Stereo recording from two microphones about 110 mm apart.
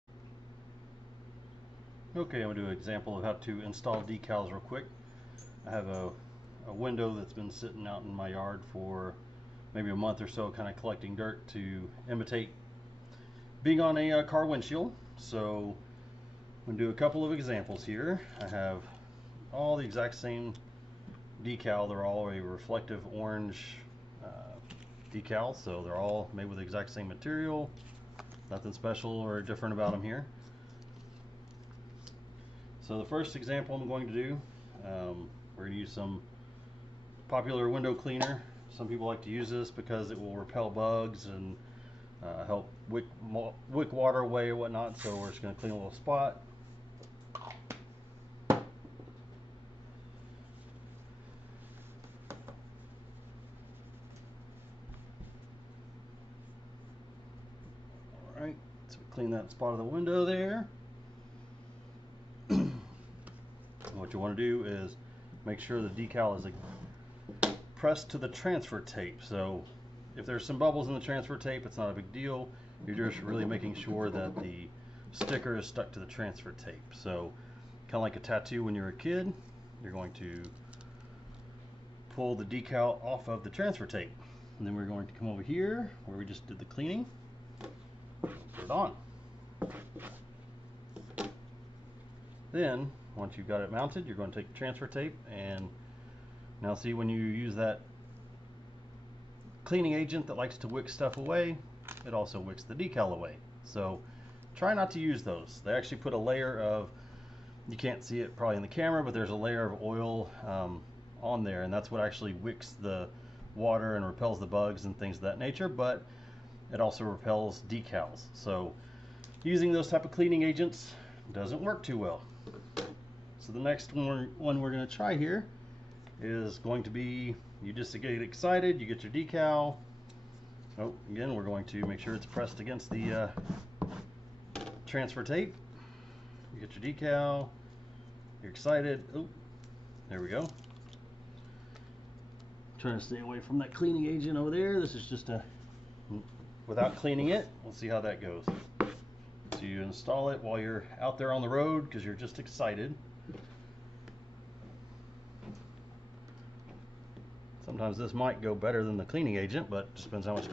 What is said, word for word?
Okay, I'm going to do an example of how to install decals real quick. I have a, a window that's been sitting out in my yard for maybe a month or so, kind of collecting dirt to imitate being on a uh, car windshield. So I'm going to do a couple of examples here. I have all the exact same decal. They're all a reflective orange uh, decal, so they're all made with the exact same material. Nothing special or different about them here. So the first example I'm going to do, um, we're going to use some popular window cleaner. Some people like to use this because it will repel bugs and uh, help wick, wick water away or whatnot. So we're just going to clean a little spot. Alright, so we clean that spot of the window there. What you want to do is make sure the decal is like pressed to the transfer tape. So if there's some bubbles in the transfer tape, it's not a big deal. You're just really making sure that the sticker is stuck to the transfer tape. So kind of like a tattoo when you're a kid, you're going to pull the decal off of the transfer tape. And then we're going to come over here where we just did the cleaning, put it on. Then once you've got it mounted, you're going to take the transfer tape, and now see, when you use that cleaning agent that likes to wick stuff away, it also wicks the decal away. So try not to use those. They actually put a layer of, you can't see it probably in the camera, but there's a layer of oil um, on there, and that's what actually wicks the water and repels the bugs and things of that nature, but it also repels decals. So using those type of cleaning agents doesn't work too well. So the next one, one we're going to try here is going to be, you just get excited, you get your decal. Oh, again, we're going to make sure it's pressed against the uh, transfer tape. You get your decal, you're excited. Oh, there we go. Trying to stay away from that cleaning agent over there. This is just a, without cleaning it. We'll see how that goes. So you install it while you're out there on the road because you're just excited. Sometimes this might go better than the cleaning agent, but it just depends how much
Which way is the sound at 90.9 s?
10° right (ahead or behind).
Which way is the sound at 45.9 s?
10° right (ahead or behind).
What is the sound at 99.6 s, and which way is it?
Speech, 10° right (ahead or behind).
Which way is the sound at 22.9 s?
Centre (ahead or behind).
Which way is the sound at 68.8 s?
Centre (ahead or behind).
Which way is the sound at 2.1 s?
5° right (ahead or behind).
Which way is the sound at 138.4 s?
Centre (ahead or behind).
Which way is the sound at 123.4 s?
5° right (ahead or behind).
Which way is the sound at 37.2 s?
5° right (ahead or behind).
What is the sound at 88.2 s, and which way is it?
Speech, 15° right (ahead or behind).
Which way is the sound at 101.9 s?
20° right (ahead or behind).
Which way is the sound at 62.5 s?
5° right (ahead or behind).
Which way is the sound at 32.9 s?
5° right (ahead or behind).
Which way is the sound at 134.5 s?
5° left (ahead or behind).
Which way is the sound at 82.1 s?
5° right (ahead or behind).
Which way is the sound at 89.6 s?
15° right (ahead or behind).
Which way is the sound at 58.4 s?
5° left (ahead or behind).